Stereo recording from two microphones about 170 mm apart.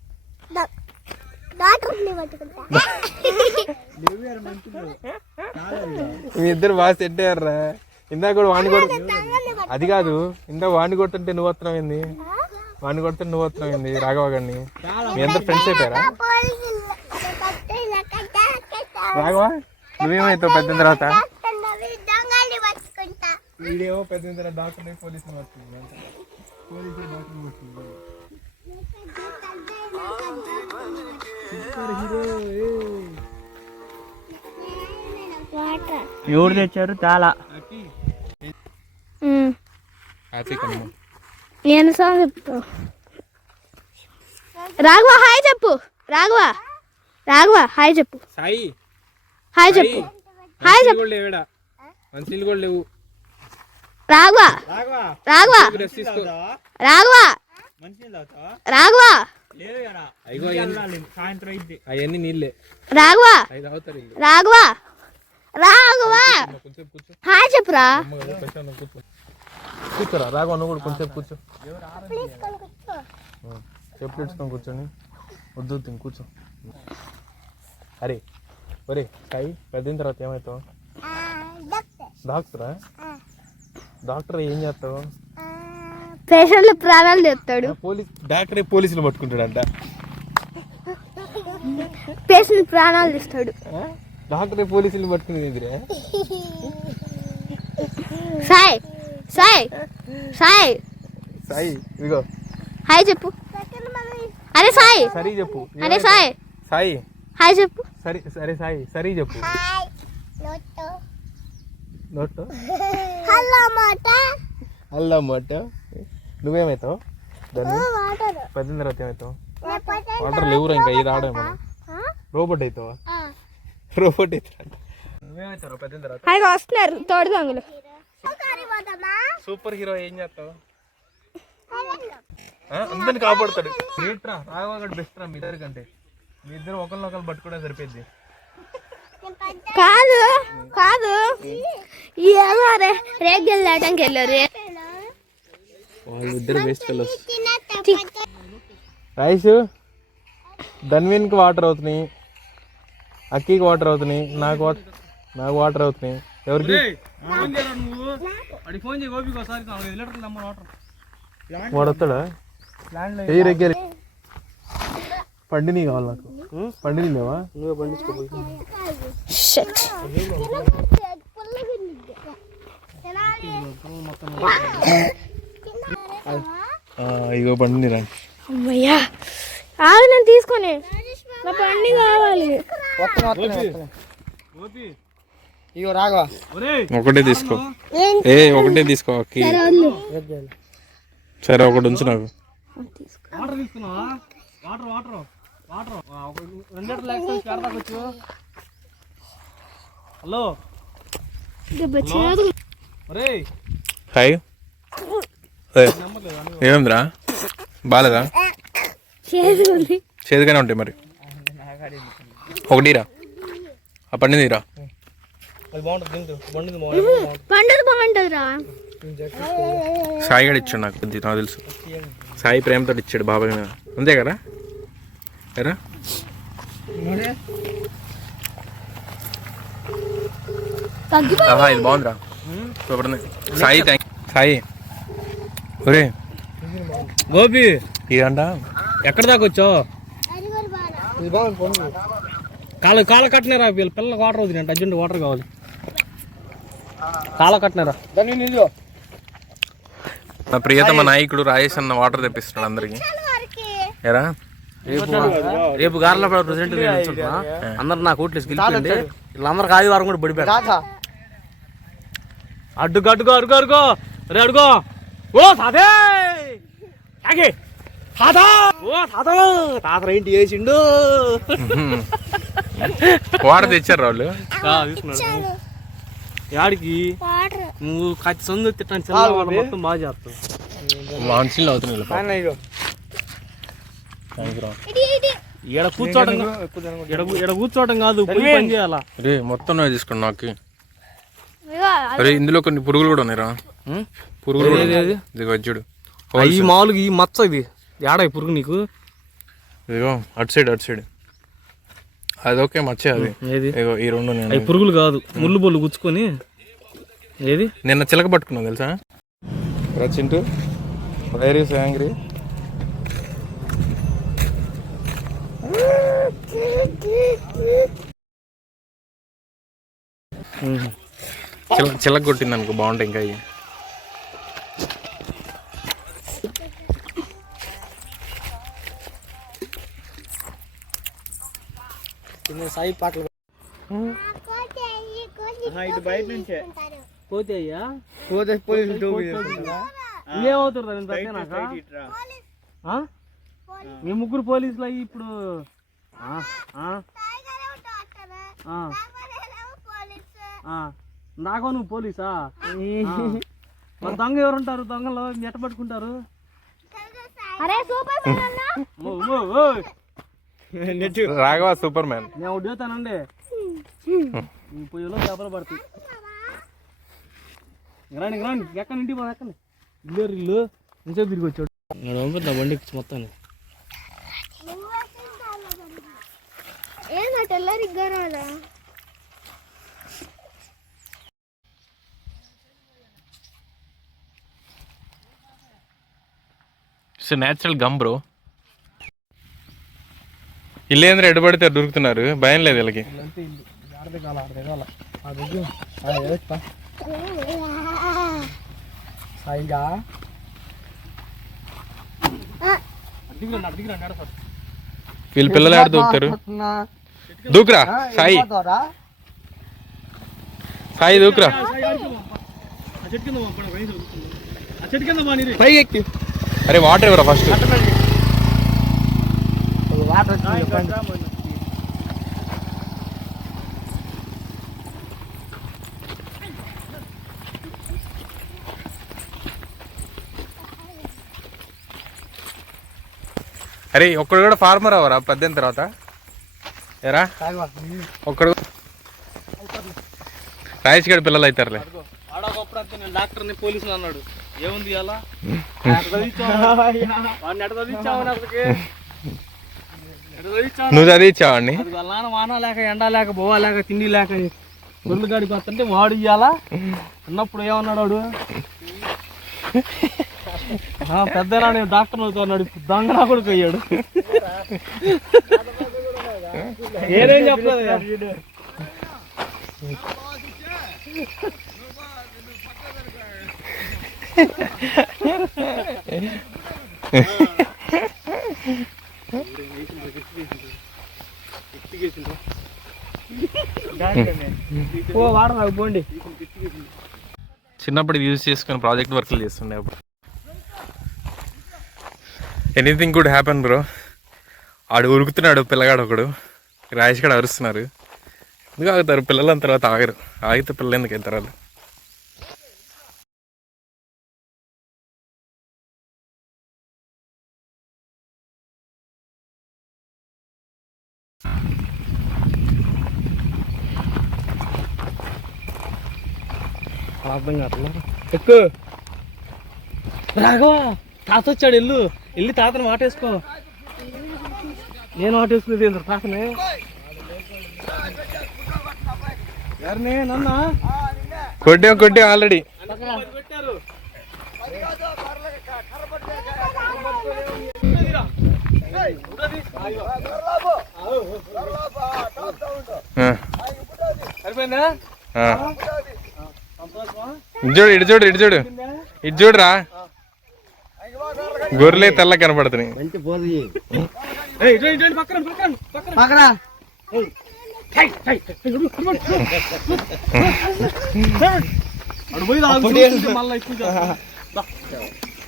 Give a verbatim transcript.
మీ ఇద్దరు బాగా సెట్ అయ్యారా? ఇందాక కూడా వాణి కొడు, అది కాదు ఇందాక వాణి కొడుతుంటే నువ్వు వస్తున్నావు ఏంది, వాణి కొడుతుంటే నువ్వు వస్తున్నావు ఏంది రాఘవ గారిని? మీ అందరు ఫ్రెండ్స్ అయిపోయారా? రాఘవ నువ్వేమవుతావు పెద్ద తర్వాత? వీడేమో పెద్ద తర్వాత డాక్టర్ పోలీసులు వస్తుంది, పోలీసు డాక్టర్ వస్తుంది. ఎవరు తెచ్చారు చాలా? నేను రాఘవ హాయ్ చెప్పు, రాఘవ రాఘవ హాయ్ చెప్పు, సాయి హాయ్ చెప్పు, హాయ్ చెప్పు. రాఘవ రాఘవ రాఘవ రాఘవ అవన్నీ నీళ్ళే. రాఘవ రాఘవ రాఘవ హాయ్ చెప్పురా. కూర్చోరా రాఘవ, నువ్వు కూడా కొంచెం కూర్చో, చెప్పులు ఇచ్చుకొని కూర్చొని వద్దు తిని కూర్చో. అరే ఒరే సాయి పెద్ద తర్వాత ఏమవుతావు? డాక్టరా? డాక్టర్ ఏం చేస్తావు? పేషెంట్లు ప్రాణాలు తెస్తాడు. పోలీస్ డాక్టర్ పోలీసులు పట్టుకుంటాడంట, పేషెంట్ ప్రాణాలు తెస్తాడు. డాక్టర్ పోలీసులు పట్టుకునేది. సాయి సాయి సాయి సాయి ఇదిగో హాయ్ చెప్పు. అరే సాయి సరే చెప్పు. అరే సాయి సాయి హాయ్ చెప్పు. సరే సరే సాయి సరే చెప్పు. నోటు హలో మాట. నువ్వేమవుతావు? పెద్ద తర్వాత ఏమవుతావు? వాటర్ లేవురా ఇంకా, ఇది ఆడేమో రోబోట్ అవుతావా? రోబోట్ అవుతా. నువ్వేమవుతావు పెద్ద తర్వాత? వస్తున్నారు తోడు దొంగలు. సూపర్ హీరో ఏం చేస్తావు? అందరిని కాపాడుతాడు. గ్రేట్ రా రాఘవ బెస్ట్ రా. మీ ఇద్దరి కంటే మీ ఇద్దరు ఒకరిని ఒకరు పట్టుకోవడం సరిపోయింది. కాదు కాదు ఏమో రేపు వెళ్ళడానికి వెళ్ళారు వాళ్ళిద్దరు వేస్ట్ ఫెలోస్. రైస్ ధన్వీన్కి వాటర్ అవుతున్నాయి, అక్కీకి వాటర్ అవుతున్నాయి, నాకు వాటర్ నాకు వాటర్ అవుతున్నాయి. ఎవరికి వాడొస్తాడా? పండిని కావాలి నాకు. పండిని లేవా? నువ్వే పండించుకోపోయి ఇగో పండిని రా. అమ్మయ్యా ఆగు, నేను తీసుకొని నా పండి కావాలి. ఇగో రాగా ఒకటే తీసుకో. ఏ ఒకటే తీసుకో. సరే ఒకటి ఉంచు నాకు. హలో హాయ్, ఏమేమిరా బాలేదా? చేదుగానే ఉంటాయి మరి. ఒకటిరా ఆ పండిందిరా. సాయి గడు ఇచ్చాడు నాకు, కొద్ది నాకు తెలుసు. సాయి ప్రేమతో ఇచ్చాడు బాబాయ్ మీద, అంతే కదా? ఎరా ఇది బాగుందిరా, సూపర్ ఉంది. సాయి థ్యాంక్ సాయి. ఒరే గోపి ఇదంట ఎక్కడ దాకా వచ్చావు? కాలు కాలు కట్టినారా? వీళ్ళ పిల్లలకు వాటర్ అవుతుంది అంటే అర్జెంట్ వాటర్ కావాలి. కాలు కట్టినారా? నా ప్రియతమ నాయకుడు రాజేష్ అన్న వాటర్ తెప్పిస్తున్నాడు అందరికి. ఎరా రేపు గార్లపేట ప్రెసిడెంట్ అందరు నా కోట్లేసి గెలిపండి. వీళ్ళందరికి ఆదివారం కూడా బడి పెడతా. అడ్డుకు అడ్డుకో అడుగో అడుగో రే అడుగో. ఓ సాదే తాత, ఓ తాత తాత ఏంటి చేసిండు? వాటర్ తెచ్చారు వాళ్ళు. యాడికి నువ్వు కచ్చి సొంత తిట్టాను చిన్న మొత్తం బాగా చేస్తావు. ఈడ కూర్చోవడం ఈడ కూర్చోవడం కాదు, పని చేయాలా? రే మొత్తం తీసుకోండి నాకు. అరే ఇందులో కొన్ని పురుగులు కూడా ఉన్నాయిరా. పురుగులు చూడు, ఈ మామూలుగా ఈ మచ్చ ఇది ఏడా పురుగు నీకు. ఇదిగో అటు సైడ్ అటు సైడ్ అదొకే మచ్చే అది ఏది ఈ రెండు అవి పురుగులు కాదు ముళ్ళు బొల్లు గుచ్చుకొని ఏది నిన్న చిలక పట్టుకున్నావు తెలుసా చింటూ వైర్ ఈస్ యాంగ్రీ చిలక చిలక కొట్టింది అనుకో బాగుంటాయి ఇంకా అవి సాయి పాటలు ఇటు బయట నుంచే పోతే అయ్యా పోతే పోలీసులు ఏమవుతారు మీ ముగ్గురు పోలీసులు అయ్యి ఇప్పుడు నాకో నువ్వు పోలీసా మరి దొంగ ఎవరుంటారు దొంగలు ఎట్ట పట్టుకుంటారు రాఘవ సూపర్ మ్యాన్ నేను ఉద్యోతానండి పొయ్యిలో చేపలు పడతాయి రాండి రాండి ఎక్కడ ఇంటికి పోదు ఎక్కండి ఇల్లు ఇల్లు ఇంచే తిరిగి వచ్చాడు నేను పంపిద్దా బండి ఎక్కి మొత్తాన్ని ఇట్స్ న్యాచురల్ గమ్ బ్రో ఇల్లు ఏంద్ర ఎడబడితే దొరుకుతున్నారు భయం లేదు వీళ్ళకి వీళ్ళ పిల్లలు ఆడ దూకుతారు దూకురా సాయి సాయి దూకురా అరే వాటర్ ఎవరా ఫస్ట్ అరే ఒక్కడు కూడా ఫార్మర్ అవరా పద్దెనిమిది తర్వాత ఏరా ఒక్కడు రాయేష్ గడి పిల్లలు అవుతారులే డాక్టర్ని పోలీసులు అన్నాడు ఏముంది అలా నువ్వు చదివించావాడిని నాన్న వాన లేక ఎండ లేక బోవా లేక తిండి లేక గొర్రెలు గాడికి వస్తుంటే వాడు ఇయ్యాలా అన్నప్పుడు ఏమన్నాడు వాడు పెద్ద నేను డాక్టర్ అవుతున్నాడు దొంగ కూడా పోయాడు ఏదేం చెప్పలేదు వాడపోండి చిన్నప్పుడు యూజ్ చేసుకుని ప్రాజెక్ట్ వర్క్లు చేస్తుండే అప్పుడు ఎనీథింగ్ గుడ్ హ్యాపెన్ బ్రో ఆడు ఉరుకుతున్నాడు పిల్లగాడు ఒకడు రాయేష్ గడ అరుస్తున్నారు ఎందుకు ఆగుతారు పిల్లలు అని తర్వాత ఆగరు ఆగితే పిల్లలు ఎందుకు అవుతారు వాళ్ళు అర్థం కావట్లా ఎక్కువ రాఘవా తాత వచ్చాడు ఎల్లు వెళ్ళి తాతను వాటేసుకో నేను వాటేసుకునేది ఏంద్ర తాతనే ఎవరిని నన్నా కొట్టాం కొట్టాం ఆల్రెడీ సరిపోయిందా ఇటు చూడు ఇటు చూడు ఇటు చూడు ఇటు చూడురా గొర్రెలే తెల్ల కనపడుతున్నాయి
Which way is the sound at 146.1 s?
60° left (ahead or behind).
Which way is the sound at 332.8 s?
55° left (ahead or behind).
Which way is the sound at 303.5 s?
30° left (ahead or behind).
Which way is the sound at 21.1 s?
Centre (ahead or behind).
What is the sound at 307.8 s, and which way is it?
Speech, 10° left (ahead or behind).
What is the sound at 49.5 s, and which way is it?
A woman's voice, centre (ahead or behind).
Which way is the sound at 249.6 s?
10° left (ahead or behind).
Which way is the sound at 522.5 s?
60° left (ahead or behind).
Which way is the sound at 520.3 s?
80° left.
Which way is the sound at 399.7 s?
15° left (ahead or behind).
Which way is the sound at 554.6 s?
80° left.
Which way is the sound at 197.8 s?
20° left (ahead or behind).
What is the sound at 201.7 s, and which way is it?
Speech, 45° right (ahead or behind).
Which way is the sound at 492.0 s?
Centre (ahead or behind).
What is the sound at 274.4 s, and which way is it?
Speech, 30° left (ahead or behind).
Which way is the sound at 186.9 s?
10° right (ahead or behind).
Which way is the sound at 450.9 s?
10° left (ahead or behind).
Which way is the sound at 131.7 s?
30° left (ahead or behind).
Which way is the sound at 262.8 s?
20° left (ahead or behind).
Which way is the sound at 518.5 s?
50° right (ahead or behind).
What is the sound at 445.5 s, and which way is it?
Speech, 5° right (ahead or behind).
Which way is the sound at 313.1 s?
70° right (ahead or behind).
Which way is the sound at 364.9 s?
Centre (ahead or behind).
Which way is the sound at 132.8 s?
5° left (ahead or behind).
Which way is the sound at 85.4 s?
15° left (ahead or behind).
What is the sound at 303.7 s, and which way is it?
Speech, 10° left (ahead or behind).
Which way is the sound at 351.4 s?
15° left (ahead or behind).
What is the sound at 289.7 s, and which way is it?
Speech, 15° right (ahead or behind).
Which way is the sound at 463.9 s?
Centre (ahead or behind).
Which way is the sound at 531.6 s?
15° left (ahead or behind).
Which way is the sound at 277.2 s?
55° left (ahead or behind).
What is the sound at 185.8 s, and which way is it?
Speech, 30° left (ahead or behind).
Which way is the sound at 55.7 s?
65° left (ahead or behind).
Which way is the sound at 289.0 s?
35° right (ahead or behind).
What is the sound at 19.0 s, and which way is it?
Speech, 15° left (ahead or behind).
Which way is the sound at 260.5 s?
30° left (ahead or behind).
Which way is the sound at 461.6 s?
10° right (ahead or behind).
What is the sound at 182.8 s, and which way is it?
Speech, 15° left (ahead or behind).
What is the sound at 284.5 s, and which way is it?
A child's voice, 40° right (ahead or behind).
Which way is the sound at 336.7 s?
35° left (ahead or behind).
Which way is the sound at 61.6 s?
75° left (ahead or behind).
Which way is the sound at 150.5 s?
20° left (ahead or behind).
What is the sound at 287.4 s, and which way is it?
Speech, 15° right (ahead or behind).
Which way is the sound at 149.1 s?
20° left (ahead or behind).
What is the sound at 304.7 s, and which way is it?
Speech, 35° left (ahead or behind).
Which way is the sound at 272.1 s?
30° left (ahead or behind).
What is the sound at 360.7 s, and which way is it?
Speech, 90° left.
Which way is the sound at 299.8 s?
5° left (ahead or behind).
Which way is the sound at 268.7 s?
35° left (ahead or behind).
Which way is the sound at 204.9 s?
20° left (ahead or behind).